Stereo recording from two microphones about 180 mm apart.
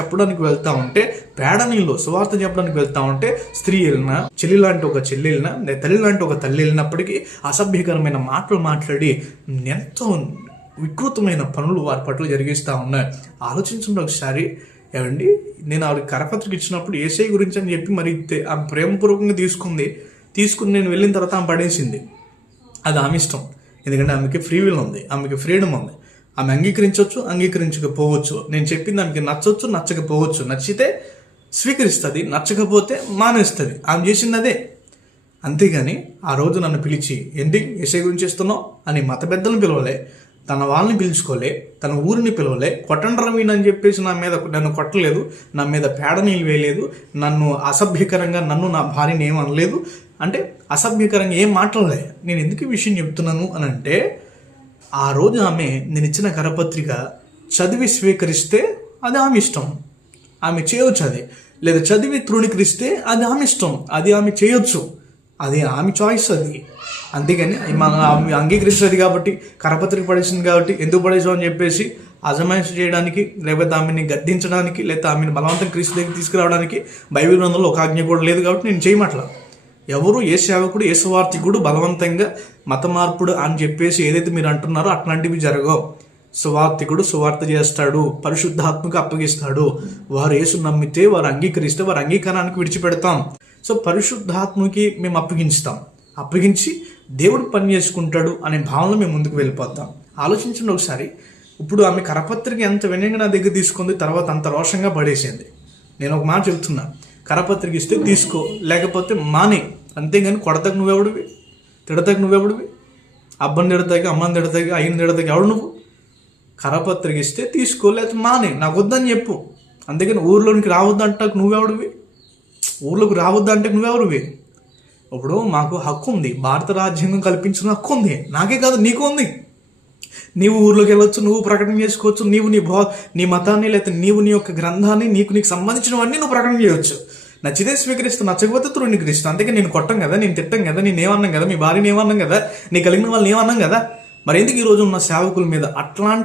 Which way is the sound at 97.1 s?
10° left (ahead or behind).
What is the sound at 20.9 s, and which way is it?
Speech, 5° left (ahead or behind).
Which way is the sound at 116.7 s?
10° left (ahead or behind).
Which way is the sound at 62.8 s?
5° left (ahead or behind).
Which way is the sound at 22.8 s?
5° left (ahead or behind).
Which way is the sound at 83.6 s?
5° left (ahead or behind).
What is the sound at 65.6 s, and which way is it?
A man's voice, centre (ahead or behind).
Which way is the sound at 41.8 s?
5° left (ahead or behind).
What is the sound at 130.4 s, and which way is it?
Speech, 5° left (ahead or behind).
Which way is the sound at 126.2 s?
5° left (ahead or behind).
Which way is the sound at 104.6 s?
5° left (ahead or behind).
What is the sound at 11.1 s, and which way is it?
A man's voice, 5° left (ahead or behind).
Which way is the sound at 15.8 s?
5° left (ahead or behind).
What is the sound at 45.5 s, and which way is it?
A man's voice, 5° left (ahead or behind).